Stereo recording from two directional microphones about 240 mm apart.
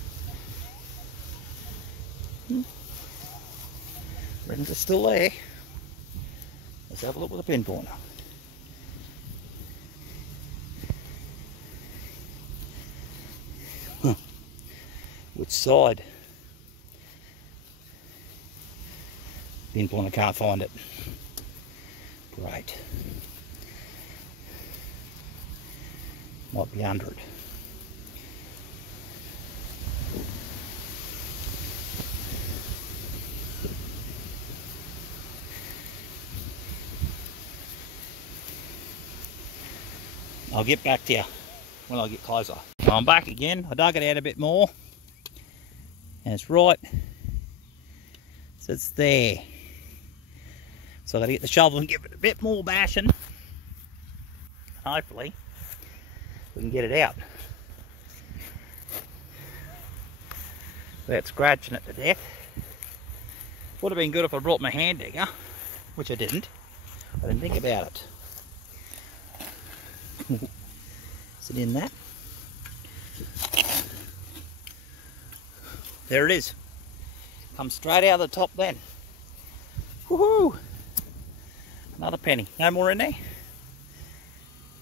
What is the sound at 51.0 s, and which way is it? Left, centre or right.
Speech, left.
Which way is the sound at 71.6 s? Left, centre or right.
Centre.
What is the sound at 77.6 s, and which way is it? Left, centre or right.
Speech, centre.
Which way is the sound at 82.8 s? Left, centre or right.
Centre.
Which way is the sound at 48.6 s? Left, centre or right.
Left.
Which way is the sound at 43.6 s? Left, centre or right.
Centre.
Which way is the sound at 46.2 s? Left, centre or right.
Left.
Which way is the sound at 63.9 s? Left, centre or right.
Centre.